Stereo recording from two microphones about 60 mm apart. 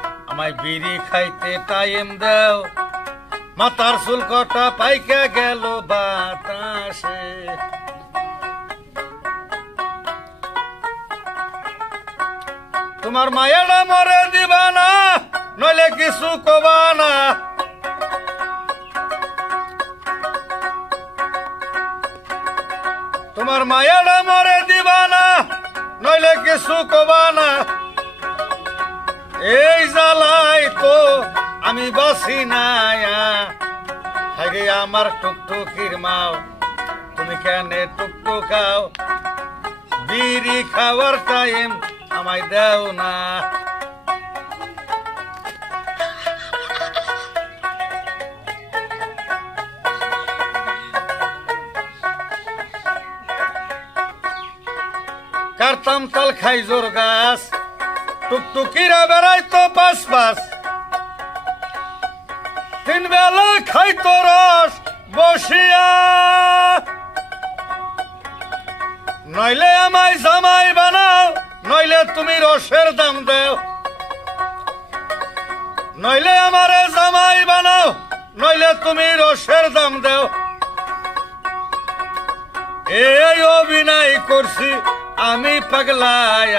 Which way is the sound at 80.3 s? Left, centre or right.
Right.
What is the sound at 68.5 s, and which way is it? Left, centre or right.
Music, right.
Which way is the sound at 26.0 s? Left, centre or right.
Centre.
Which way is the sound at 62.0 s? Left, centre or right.
Right.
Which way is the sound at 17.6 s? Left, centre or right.
Right.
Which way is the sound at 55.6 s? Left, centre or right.
Centre.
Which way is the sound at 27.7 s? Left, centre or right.
Right.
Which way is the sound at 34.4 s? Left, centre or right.
Centre.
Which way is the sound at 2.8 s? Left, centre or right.
Right.